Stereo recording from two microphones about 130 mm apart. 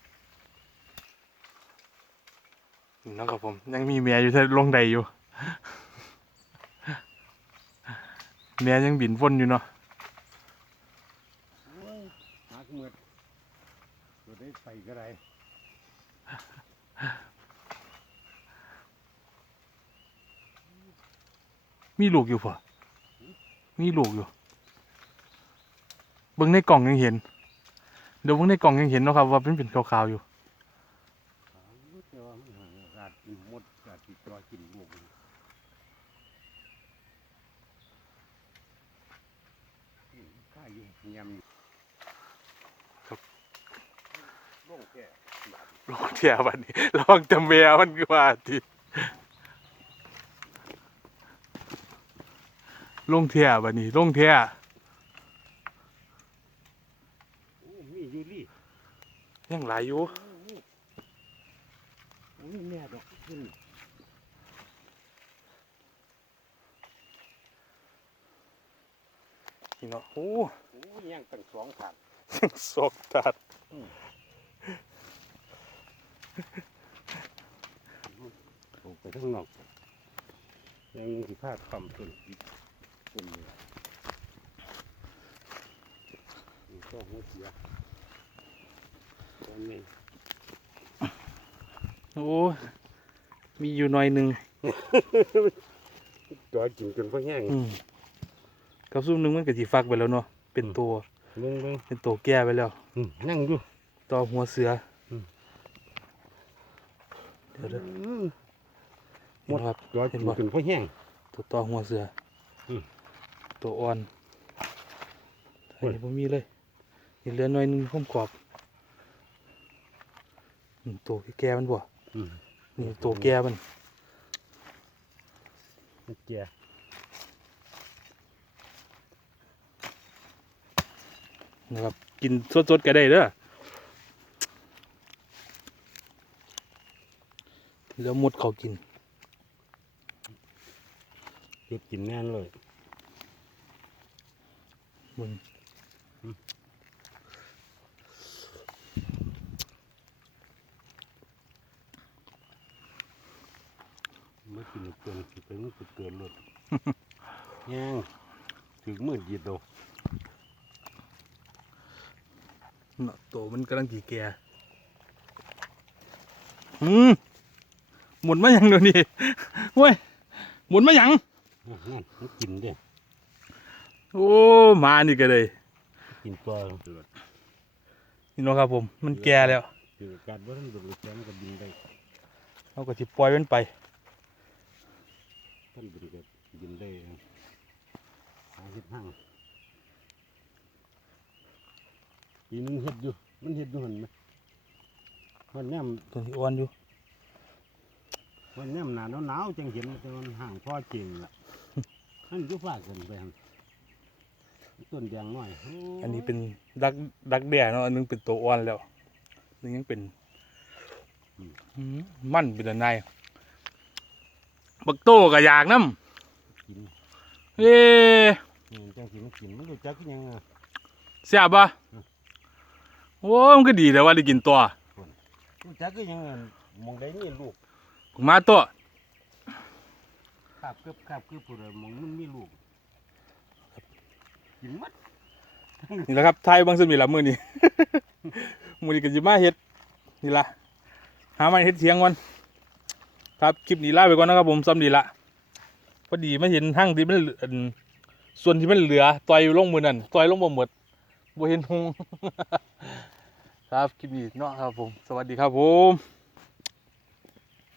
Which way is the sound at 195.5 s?
30° right (ahead or behind).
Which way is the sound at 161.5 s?
35° left (ahead or behind).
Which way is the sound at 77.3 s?
30° left (ahead or behind).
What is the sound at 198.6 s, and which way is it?
Speech, 25° right (ahead or behind).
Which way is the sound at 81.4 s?
25° right (ahead or behind).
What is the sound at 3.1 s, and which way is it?
Speech, 15° left (ahead or behind).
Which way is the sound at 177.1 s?
5° left (ahead or behind).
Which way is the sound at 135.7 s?
15° left (ahead or behind).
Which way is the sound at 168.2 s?
20° left (ahead or behind).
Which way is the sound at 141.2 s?
25° left (ahead or behind).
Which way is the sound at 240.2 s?
25° left (ahead or behind).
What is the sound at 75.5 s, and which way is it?
Walk, 25° left (ahead or behind).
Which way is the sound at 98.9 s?
15° left (ahead or behind).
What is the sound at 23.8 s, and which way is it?
Speech, 15° left (ahead or behind).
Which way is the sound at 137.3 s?
45° left (ahead or behind).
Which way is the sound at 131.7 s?
15° left (ahead or behind).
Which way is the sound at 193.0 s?
40° right (ahead or behind).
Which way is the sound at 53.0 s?
15° left (ahead or behind).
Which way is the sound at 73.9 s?
25° left (ahead or behind).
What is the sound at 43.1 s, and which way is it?
Walk, 10° left (ahead or behind).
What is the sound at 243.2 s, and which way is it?
Speech, 20° left (ahead or behind).